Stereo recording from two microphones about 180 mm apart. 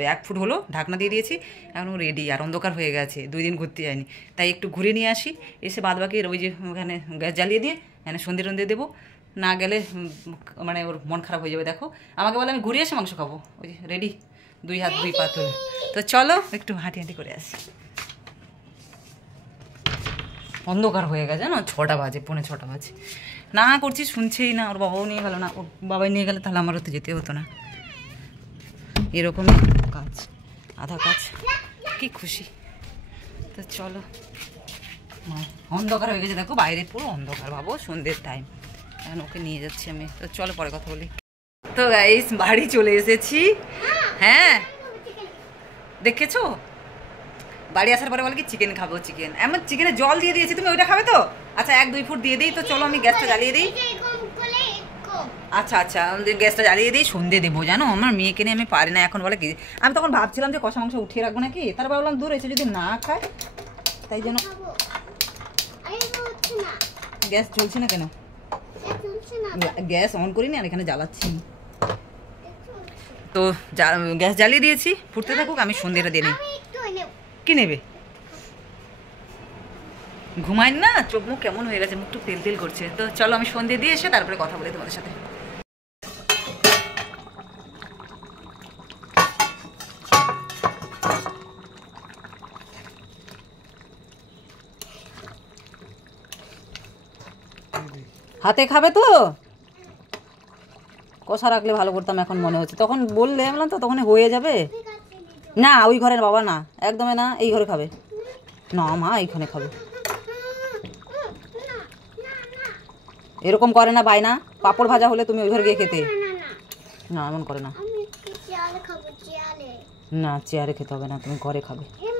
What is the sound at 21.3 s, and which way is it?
Speech, 15° left (ahead or behind).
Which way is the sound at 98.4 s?
15° left (ahead or behind).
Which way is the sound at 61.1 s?
5° left (ahead or behind).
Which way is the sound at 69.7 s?
45° left (ahead or behind).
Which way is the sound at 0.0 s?
10° left (ahead or behind).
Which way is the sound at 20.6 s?
25° left (ahead or behind).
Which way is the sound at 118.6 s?
65° right (ahead or behind).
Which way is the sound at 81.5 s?
10° left (ahead or behind).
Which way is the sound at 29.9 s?
30° left (ahead or behind).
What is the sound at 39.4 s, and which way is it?
Speech, 5° left (ahead or behind).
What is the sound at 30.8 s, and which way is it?
Speech, 10° left (ahead or behind).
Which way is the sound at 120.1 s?
15° left (ahead or behind).